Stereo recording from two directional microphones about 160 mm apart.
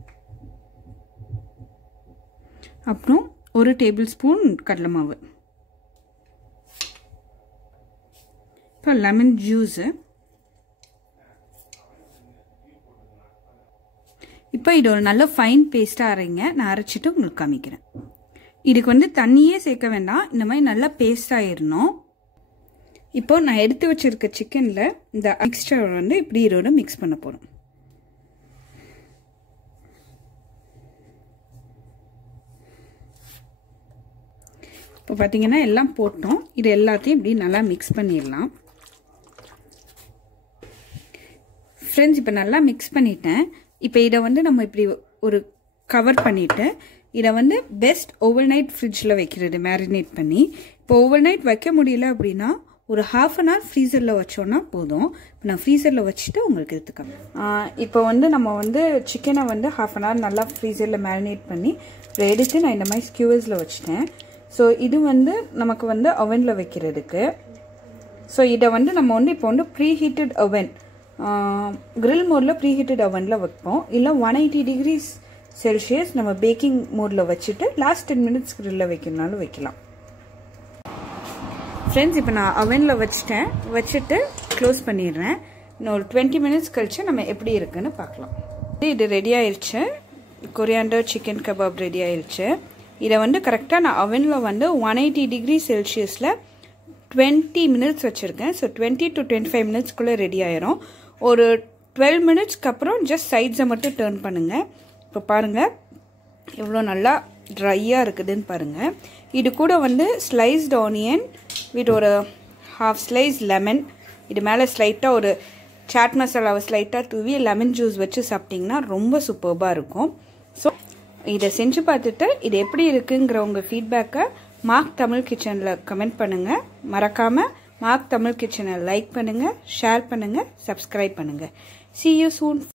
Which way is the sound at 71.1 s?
30° left (ahead or behind).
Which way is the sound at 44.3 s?
70° left (ahead or behind).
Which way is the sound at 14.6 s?
90° left.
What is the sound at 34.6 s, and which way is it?
Speech, 75° left (ahead or behind).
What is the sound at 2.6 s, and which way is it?
A woman's voice, 85° left.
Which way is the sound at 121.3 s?
5° right (ahead or behind).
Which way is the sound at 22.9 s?
70° left (ahead or behind).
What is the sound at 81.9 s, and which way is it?
A woman's voice, 10° right (ahead or behind).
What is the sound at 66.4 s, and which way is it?
Speech, 25° left (ahead or behind).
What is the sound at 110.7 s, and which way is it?
A woman's voice, centre (ahead or behind).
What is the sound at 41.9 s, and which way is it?
A woman's voice, 65° left (ahead or behind).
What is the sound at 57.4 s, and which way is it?
Speech, 25° left (ahead or behind).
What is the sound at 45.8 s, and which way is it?
Speech, 90° left.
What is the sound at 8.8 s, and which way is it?
A woman's voice, 90° left.